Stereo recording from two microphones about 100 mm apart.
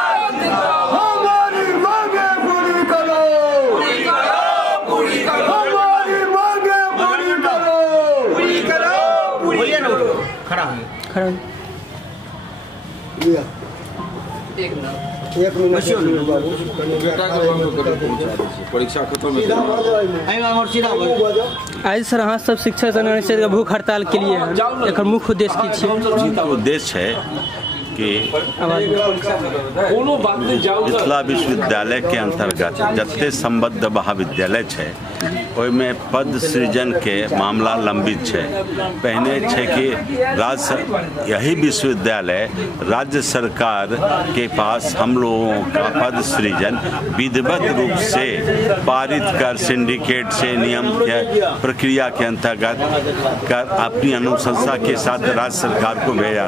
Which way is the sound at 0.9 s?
15° right (ahead or behind).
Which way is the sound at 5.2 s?
15° right (ahead or behind).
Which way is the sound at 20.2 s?
60° right (ahead or behind).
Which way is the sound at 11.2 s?
5° left (ahead or behind).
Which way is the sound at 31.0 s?
5° left (ahead or behind).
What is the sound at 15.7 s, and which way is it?
Speech, 20° right (ahead or behind).